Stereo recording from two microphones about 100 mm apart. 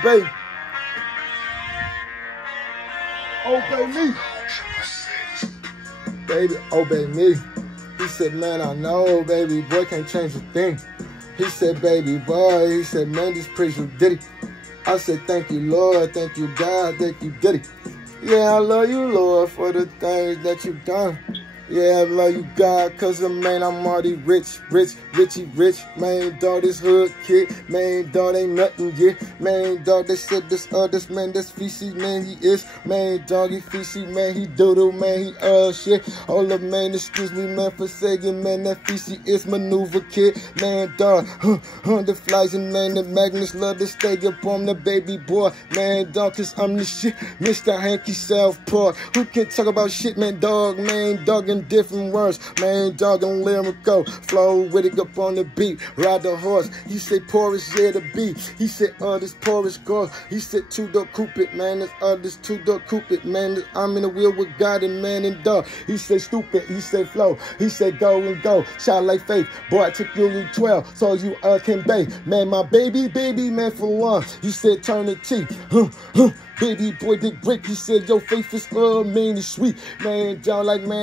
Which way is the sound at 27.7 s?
5° left (ahead or behind).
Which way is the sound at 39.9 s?
5° left (ahead or behind).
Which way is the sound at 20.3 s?
5° left (ahead or behind).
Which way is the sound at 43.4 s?
5° left (ahead or behind).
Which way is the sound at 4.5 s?
5° left (ahead or behind).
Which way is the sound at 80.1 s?
5° left (ahead or behind).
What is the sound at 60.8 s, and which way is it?
Speech, 5° left (ahead or behind).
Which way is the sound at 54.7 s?
5° left (ahead or behind).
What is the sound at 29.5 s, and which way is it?
Music, 5° left (ahead or behind).